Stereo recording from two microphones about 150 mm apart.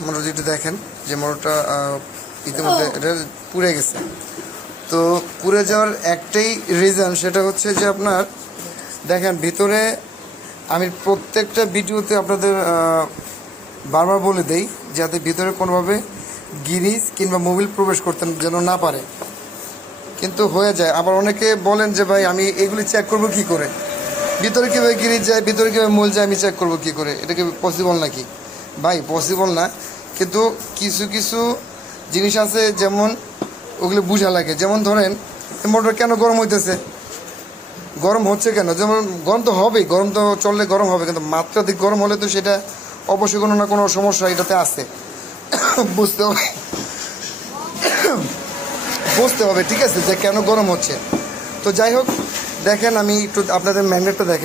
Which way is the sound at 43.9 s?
Centre (ahead or behind).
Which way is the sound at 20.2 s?
5° left (ahead or behind).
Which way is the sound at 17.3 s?
25° left (ahead or behind).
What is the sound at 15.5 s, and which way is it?
Speech, 15° left (ahead or behind).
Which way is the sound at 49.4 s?
Centre (ahead or behind).